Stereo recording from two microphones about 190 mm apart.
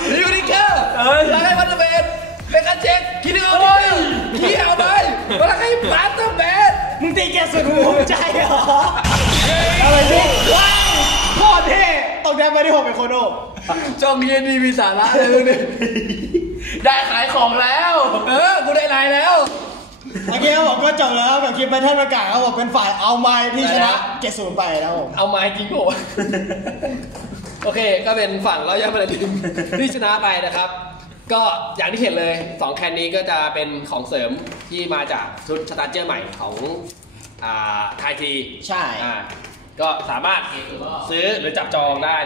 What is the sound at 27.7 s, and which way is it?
A man's voice, 50° left (ahead or behind).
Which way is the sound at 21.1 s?
35° right (ahead or behind).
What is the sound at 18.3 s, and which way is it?
A man's voice, 60° left (ahead or behind).